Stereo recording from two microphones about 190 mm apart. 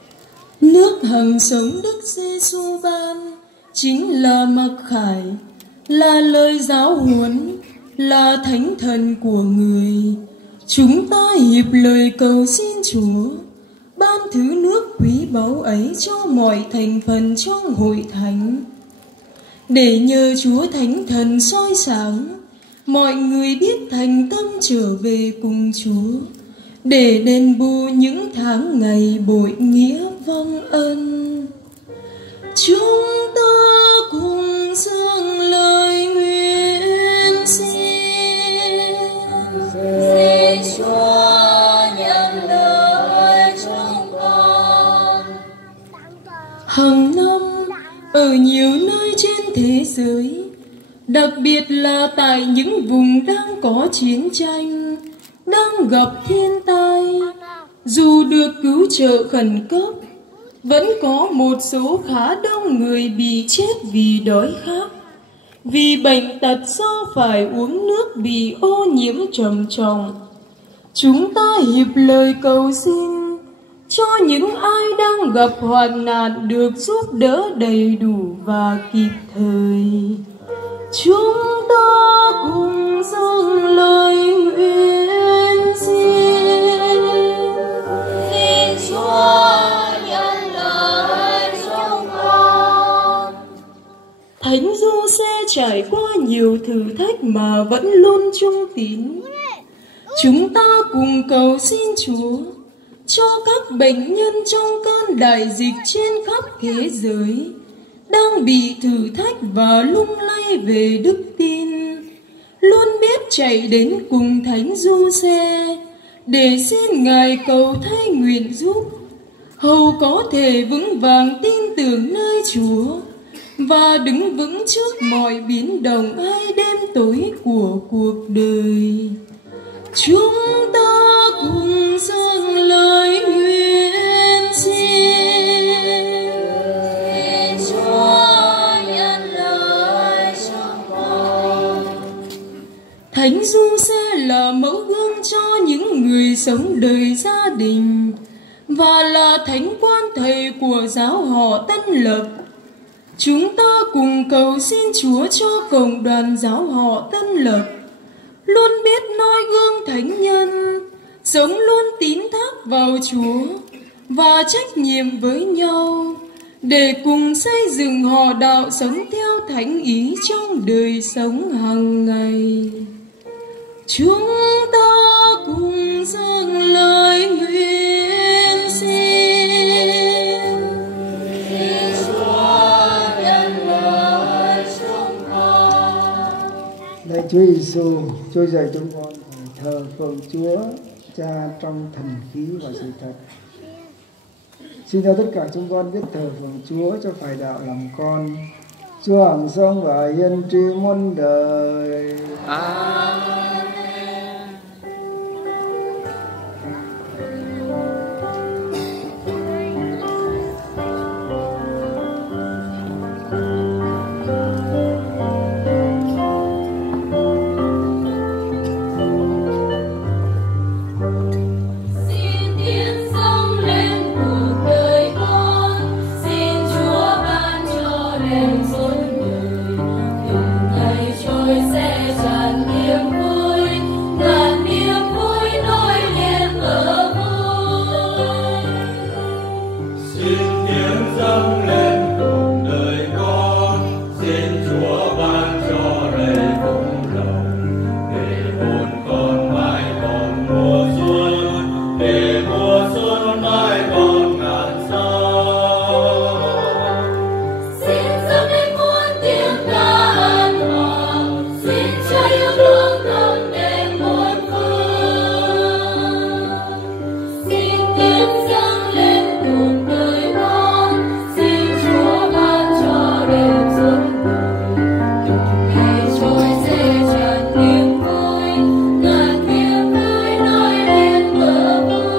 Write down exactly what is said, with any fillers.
Nước Hằng sống Đức Giê-xu ban chính là mặc khải, là lời giáo huấn, là thánh thần của người. Chúng ta hiệp lời cầu xin Chúa ban thứ nước quý báu ấy cho mọi thành phần trong hội thánh, để nhờ Chúa Thánh Thần soi sáng, mọi người biết thành tâm trở về cùng Chúa, để đền bù những tháng ngày bội nghĩa vong ân. Chúng ta cùng dâng lời nguyện xin. Xin Chúa nhận lời chúng con. Hàng năm ở nhiều nơi trên thế giới, đặc biệt là tại những vùng đang có chiến tranh, đang gặp thiên tai, dù được cứu trợ khẩn cấp, vẫn có một số khá đông người bị chết vì đói khát, vì bệnh tật do phải uống nước bị ô nhiễm trầm trọng. Chúng ta hiệp lời cầu xin cho những ai đang gặp hoạn nạn được giúp đỡ đầy đủ và kịp thời. Chúng ta cùng dâng lời nguyện xin. Xin Chúa nhận lời chúng con. Thánh Giuse trải qua nhiều thử thách mà vẫn luôn trung tín. Chúng ta cùng cầu xin Chúa cho các bệnh nhân trong cơn đại dịch trên khắp thế giới đang bị thử thách và lung lay về đức tin, luôn biết chạy đến cùng Thánh Giuse để xin Ngài cầu thay nguyện giúp, hầu có thể vững vàng tin tưởng nơi Chúa và đứng vững trước mọi biến động hay đêm tối của cuộc đời. Chúng ta cùng dâng lời nguyện xin. Xin Chúa nhận lời chúng con. Thánh Giuse là mẫu gương cho những người sống đời gia đình và là thánh quan thầy của giáo họ Tân Lập. Chúng ta cùng cầu xin Chúa cho cộng đoàn giáo họ Tân Lập luôn biết noi gương thánh nhân, sống luôn tín thác vào Chúa và trách nhiệm với nhau để cùng xây dựng họ đạo sống theo thánh ý trong đời sống hàng ngày. Chúng ta cùng dâng lời nguyện xin. Xin Chúa nhận lời chúng con. Lạy Chúa Giêsu, Chúa dạy chúng con phải thờ phượng Chúa Cha trong thần khí và sự thật. Xin cho tất cả chúng con biết thờ phượng Chúa cho phải đạo làm con. Chúa hằng sống và yên tri muôn đời. Amen.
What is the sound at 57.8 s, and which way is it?
A woman's voice, 55° left (ahead or behind).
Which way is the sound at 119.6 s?
60° left (ahead or behind).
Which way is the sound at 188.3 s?
60° left (ahead or behind).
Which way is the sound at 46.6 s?
60° left (ahead or behind).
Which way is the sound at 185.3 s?
55° left (ahead or behind).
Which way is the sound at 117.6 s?
60° left (ahead or behind).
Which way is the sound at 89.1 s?
Centre (ahead or behind).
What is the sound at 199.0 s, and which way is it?
Speech, 60° left (ahead or behind).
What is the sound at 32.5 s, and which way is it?
Music, 60° left (ahead or behind).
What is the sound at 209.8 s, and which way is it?
Music, 45° left (ahead or behind).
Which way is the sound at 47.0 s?
60° left (ahead or behind).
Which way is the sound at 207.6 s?
50° left (ahead or behind).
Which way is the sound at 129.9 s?
60° left (ahead or behind).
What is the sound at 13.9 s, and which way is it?
A woman's voice, 60° left (ahead or behind).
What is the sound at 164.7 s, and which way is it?
Speech, 60° left (ahead or behind).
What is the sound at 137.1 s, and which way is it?
Music, 60° left (ahead or behind).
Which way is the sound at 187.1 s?
60° left (ahead or behind).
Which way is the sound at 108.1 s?
60° left (ahead or behind).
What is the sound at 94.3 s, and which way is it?
A woman's voice, 30° left (ahead or behind).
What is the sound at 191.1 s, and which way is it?
Speech, 60° left (ahead or behind).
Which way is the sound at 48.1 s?
60° left (ahead or behind).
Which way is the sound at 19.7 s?
60° left (ahead or behind).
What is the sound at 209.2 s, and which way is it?
Music, 35° left (ahead or behind).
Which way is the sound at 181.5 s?
55° left (ahead or behind).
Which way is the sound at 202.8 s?
60° left (ahead or behind).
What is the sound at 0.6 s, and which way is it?
Music, 60° left (ahead or behind).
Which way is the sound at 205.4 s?
55° left (ahead or behind).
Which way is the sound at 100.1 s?
60° left (ahead or behind).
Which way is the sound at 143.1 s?
60° left (ahead or behind).